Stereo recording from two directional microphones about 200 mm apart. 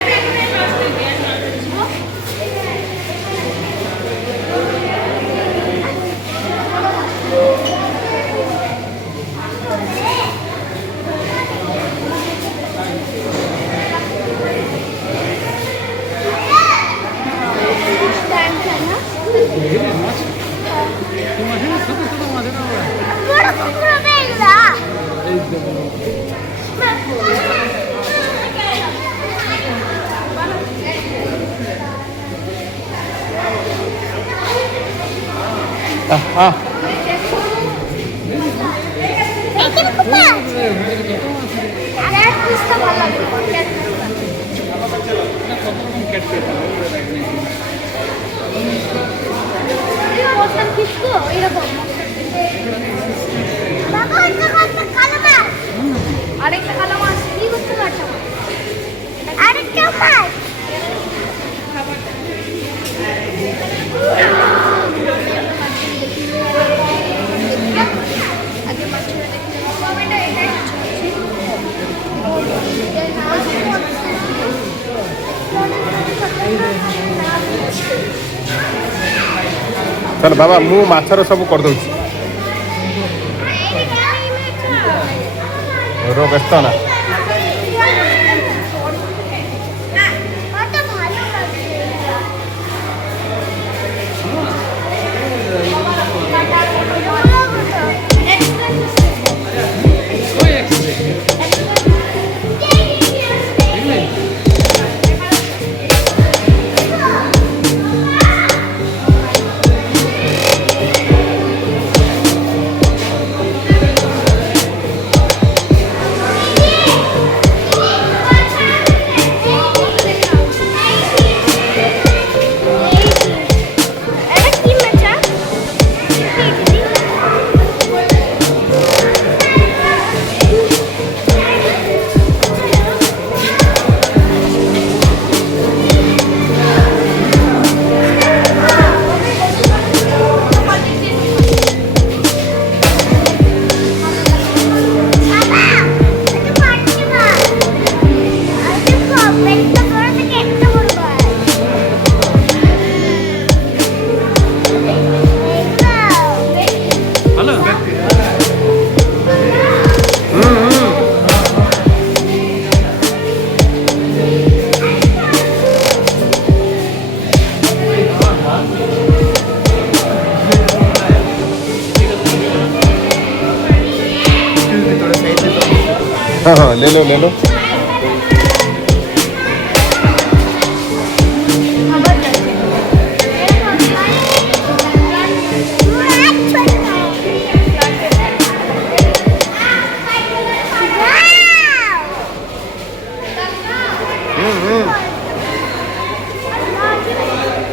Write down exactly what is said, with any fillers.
Ah. আরেকটা কালো মাছ কি করতে পারছো আরেকটা মাছ আগে মাছটা দেখি কমেন্টে এটাই চল বাবা মু মাছর সব কর দউছি रो व्यस्त ना हाँ हाँ ले लो ले लो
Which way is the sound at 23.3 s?
5° left (ahead or behind).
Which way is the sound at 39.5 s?
25° left (ahead or behind).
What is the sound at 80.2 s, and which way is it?
Speech, 10° left (ahead or behind).